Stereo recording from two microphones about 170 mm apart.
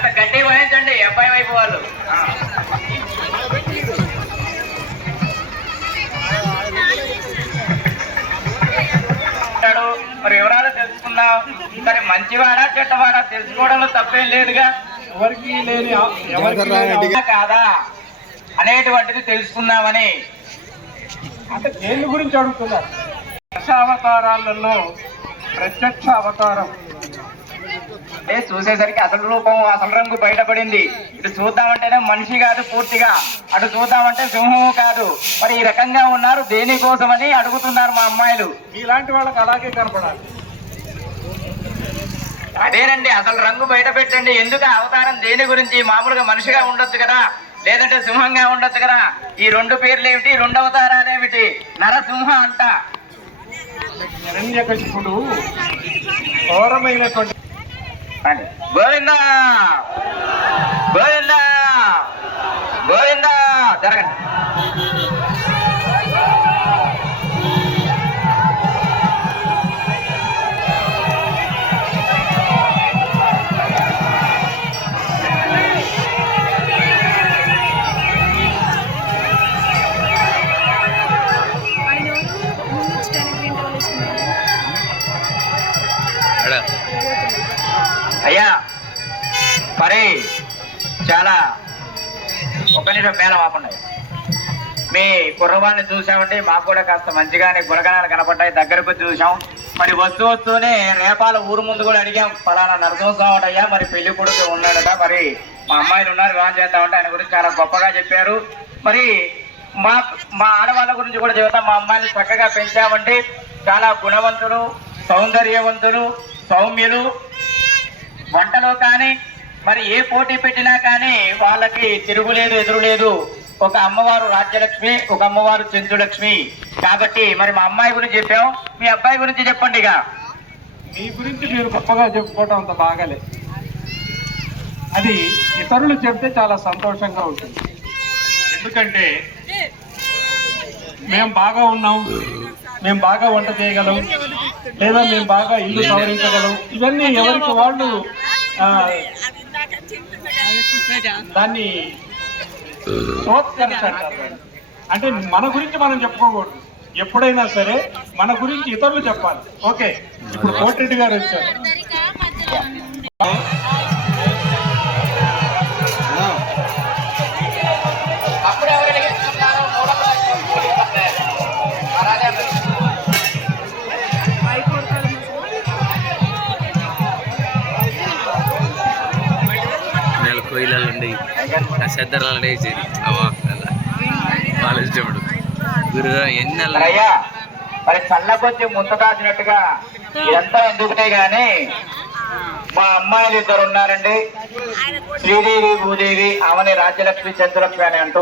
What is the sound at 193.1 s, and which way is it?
A man's voice, 35° right (ahead or behind).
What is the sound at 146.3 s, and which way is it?
Speech, 45° right (ahead or behind).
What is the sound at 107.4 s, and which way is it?
A man's voice, 30° right (ahead or behind).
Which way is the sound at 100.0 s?
35° right (ahead or behind).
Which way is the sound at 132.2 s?
60° right (ahead or behind).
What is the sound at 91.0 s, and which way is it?
Speech, 80° right.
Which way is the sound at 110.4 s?
30° right (ahead or behind).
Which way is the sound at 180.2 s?
15° left (ahead or behind).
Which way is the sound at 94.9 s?
90° right.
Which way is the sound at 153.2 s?
35° right (ahead or behind).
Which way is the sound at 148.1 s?
70° right (ahead or behind).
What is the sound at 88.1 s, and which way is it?
Speech, 60° right (ahead or behind).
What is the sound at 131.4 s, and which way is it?
Speech, 70° right (ahead or behind).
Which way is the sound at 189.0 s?
20° right (ahead or behind).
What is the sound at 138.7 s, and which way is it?
Speech, 35° right (ahead or behind).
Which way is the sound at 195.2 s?
35° right (ahead or behind).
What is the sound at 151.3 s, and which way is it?
A man's voice, 50° right (ahead or behind).